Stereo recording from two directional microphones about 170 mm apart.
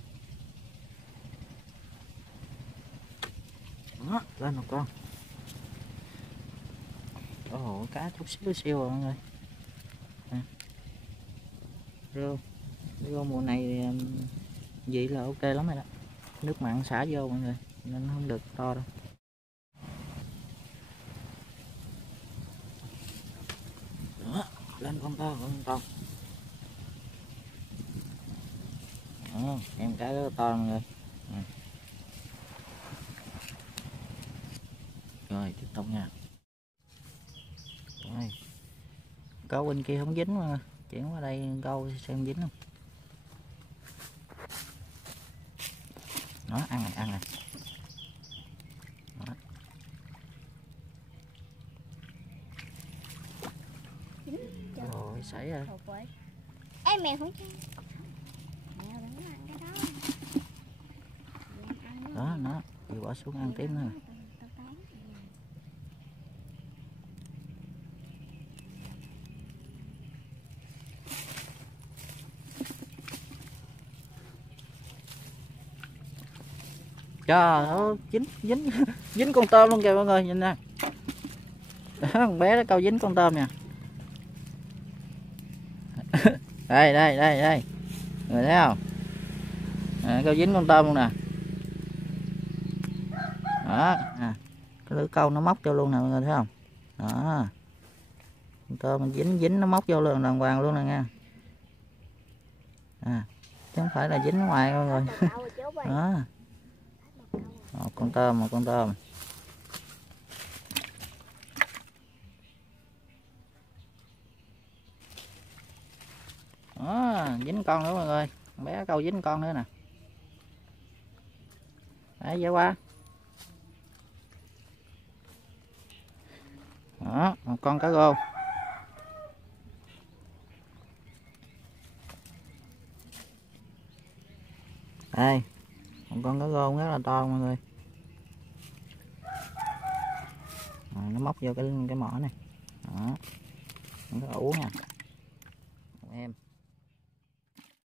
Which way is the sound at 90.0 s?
Centre (ahead or behind).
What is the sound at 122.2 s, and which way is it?
Speech, 10° right (ahead or behind).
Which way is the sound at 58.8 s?
45° right (ahead or behind).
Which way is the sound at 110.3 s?
45° right (ahead or behind).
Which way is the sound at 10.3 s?
5° right (ahead or behind).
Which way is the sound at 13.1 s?
5° right (ahead or behind).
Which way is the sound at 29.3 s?
Centre (ahead or behind).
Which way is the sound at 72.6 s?
50° right (ahead or behind).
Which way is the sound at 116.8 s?
Centre (ahead or behind).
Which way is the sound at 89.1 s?
10° right (ahead or behind).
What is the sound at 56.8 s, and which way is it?
Speech, 50° right (ahead or behind).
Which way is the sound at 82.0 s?
5° left (ahead or behind).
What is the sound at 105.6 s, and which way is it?
Speech, centre (ahead or behind).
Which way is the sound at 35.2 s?
Centre (ahead or behind).